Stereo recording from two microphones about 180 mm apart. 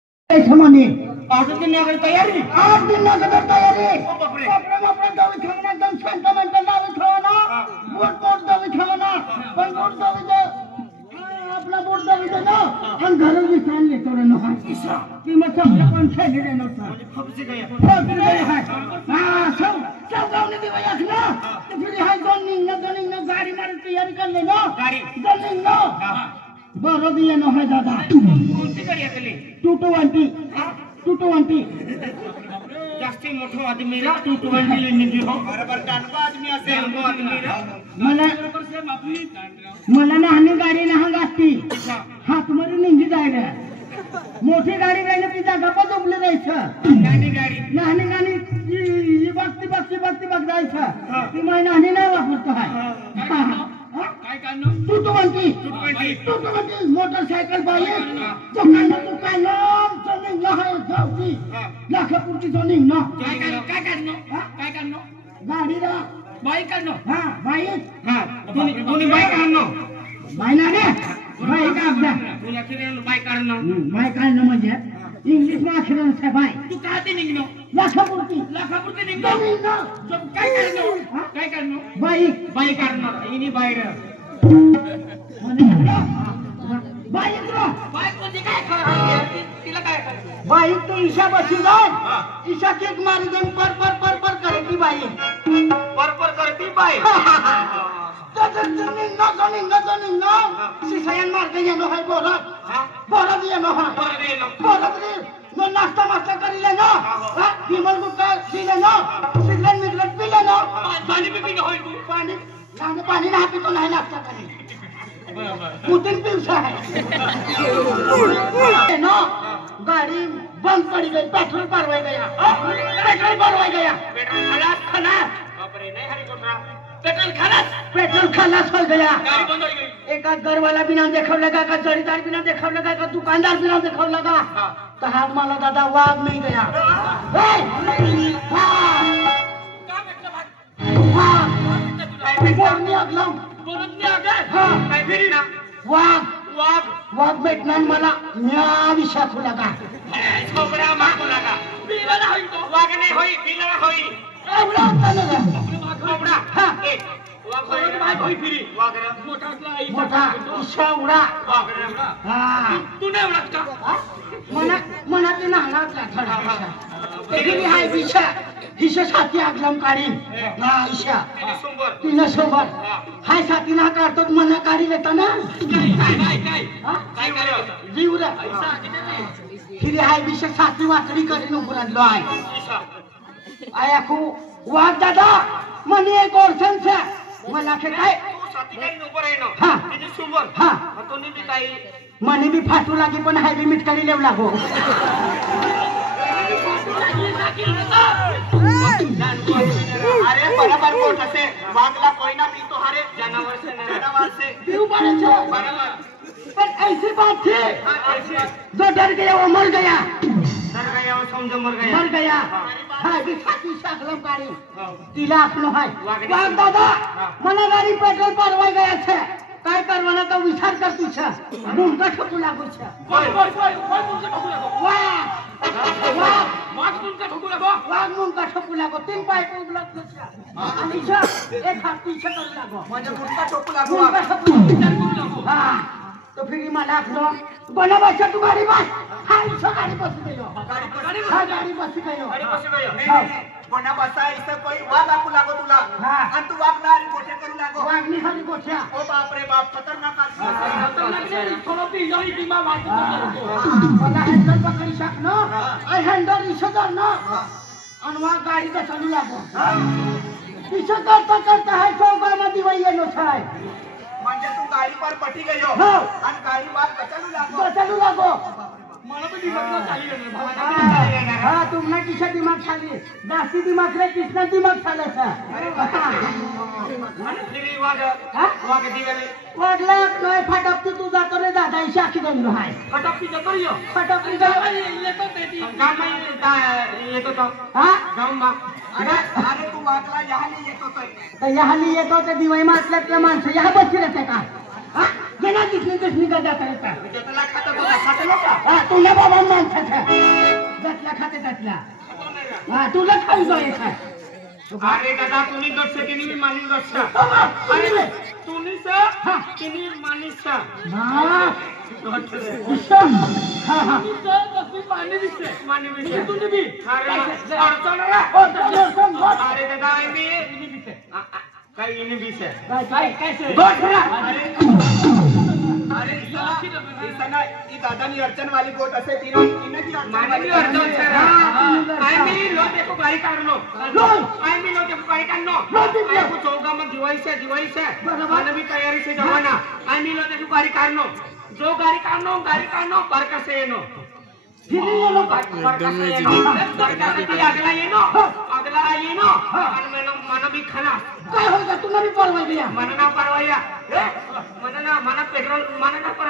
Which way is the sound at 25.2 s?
45° right (ahead or behind).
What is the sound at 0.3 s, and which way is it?
Speech, 55° right (ahead or behind).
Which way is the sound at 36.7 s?
50° right (ahead or behind).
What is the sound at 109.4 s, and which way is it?
Speech, 10° right (ahead or behind).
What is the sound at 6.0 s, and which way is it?
Music, 55° right (ahead or behind).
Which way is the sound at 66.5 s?
50° right (ahead or behind).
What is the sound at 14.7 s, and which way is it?
Speech, 55° right (ahead or behind).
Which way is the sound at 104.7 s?
35° right (ahead or behind).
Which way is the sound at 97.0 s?
10° right (ahead or behind).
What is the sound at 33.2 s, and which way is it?
Speech, 55° right (ahead or behind).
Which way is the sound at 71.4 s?
50° right (ahead or behind).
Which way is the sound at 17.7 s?
55° right (ahead or behind).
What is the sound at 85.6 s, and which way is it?
A man's voice, 45° right (ahead or behind).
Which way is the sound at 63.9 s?
50° right (ahead or behind).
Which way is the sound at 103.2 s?
10° right (ahead or behind).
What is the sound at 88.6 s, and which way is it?
Speech, 35° right (ahead or behind).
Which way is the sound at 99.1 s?
35° right (ahead or behind).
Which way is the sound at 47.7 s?
50° right (ahead or behind).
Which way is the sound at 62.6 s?
50° right (ahead or behind).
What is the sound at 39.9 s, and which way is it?
Speech, 50° right (ahead or behind).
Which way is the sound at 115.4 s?
10° right (ahead or behind).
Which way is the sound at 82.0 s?
50° right (ahead or behind).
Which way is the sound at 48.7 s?
50° right (ahead or behind).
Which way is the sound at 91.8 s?
10° right (ahead or behind).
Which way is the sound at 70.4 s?
50° right (ahead or behind).